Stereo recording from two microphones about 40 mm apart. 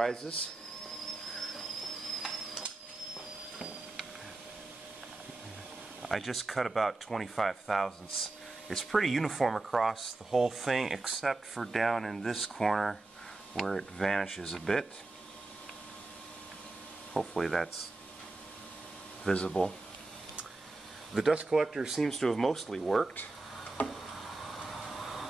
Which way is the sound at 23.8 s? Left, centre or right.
Left.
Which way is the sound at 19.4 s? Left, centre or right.
Centre.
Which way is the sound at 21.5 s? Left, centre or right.
Centre.